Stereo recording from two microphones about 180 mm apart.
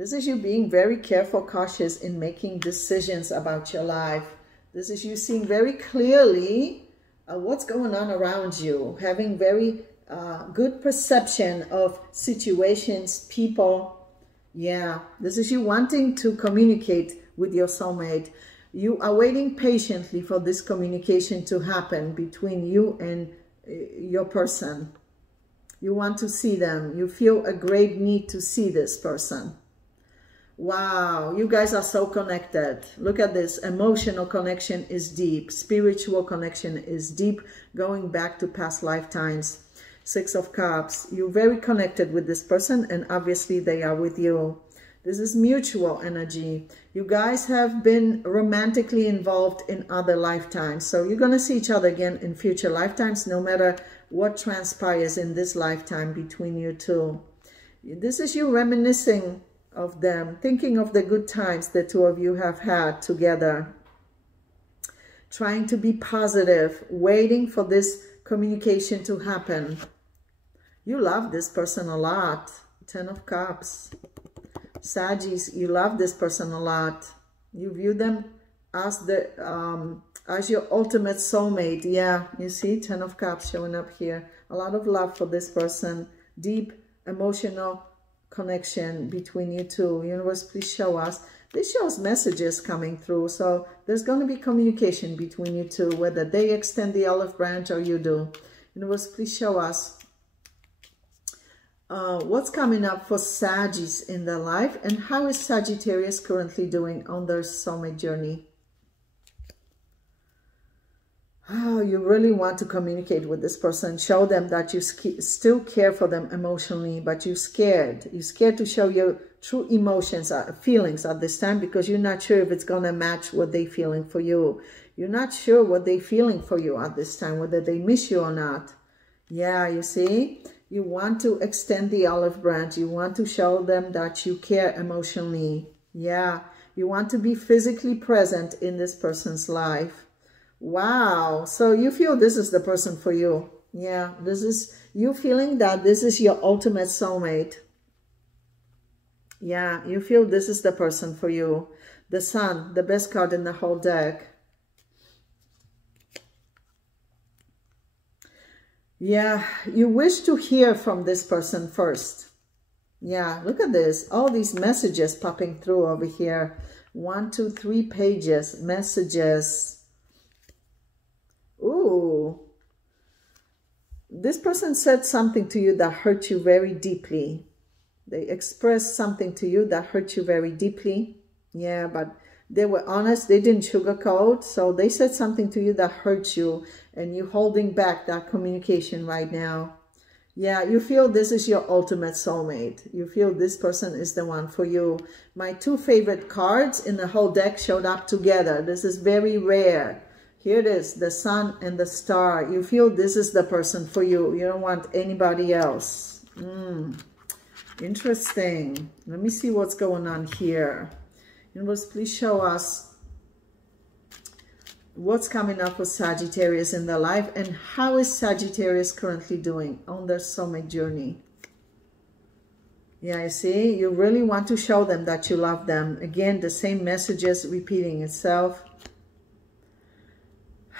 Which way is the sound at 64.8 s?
15° left (ahead or behind).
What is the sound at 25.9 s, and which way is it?
Speech, 15° left (ahead or behind).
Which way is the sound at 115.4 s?
15° left (ahead or behind).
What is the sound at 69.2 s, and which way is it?
Speech, 15° left (ahead or behind).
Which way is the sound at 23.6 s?
15° left (ahead or behind).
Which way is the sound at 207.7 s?
10° left (ahead or behind).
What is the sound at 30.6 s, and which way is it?
Speech, 15° left (ahead or behind).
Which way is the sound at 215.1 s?
15° left (ahead or behind).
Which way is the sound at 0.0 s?
15° left (ahead or behind).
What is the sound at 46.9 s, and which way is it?
Speech, 15° left (ahead or behind).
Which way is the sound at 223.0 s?
15° left (ahead or behind).